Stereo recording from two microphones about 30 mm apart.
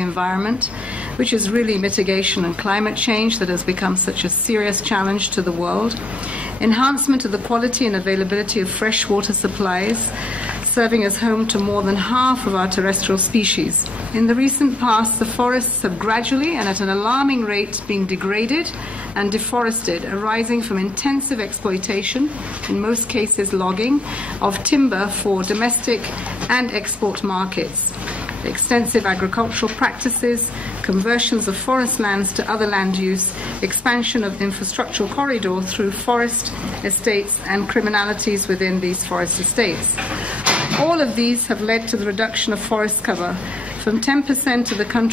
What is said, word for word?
environment, which is really mitigation and climate change that has become such a serious challenge to the world, enhancement of the quality and availability of fresh water supplies, serving as home to more than half of our terrestrial species. In the recent past, the forests have gradually and at an alarming rate been degraded and deforested, arising from intensive exploitation, in most cases logging, of timber for domestic and export markets, extensive agricultural practices, conversions of forest lands to other land use, expansion of infrastructural corridor through forest estates, and criminalities within these forest estates. All of these have led to the reduction of forest cover from ten percent of the country's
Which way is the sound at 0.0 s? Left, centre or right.
Right.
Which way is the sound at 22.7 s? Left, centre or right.
Right.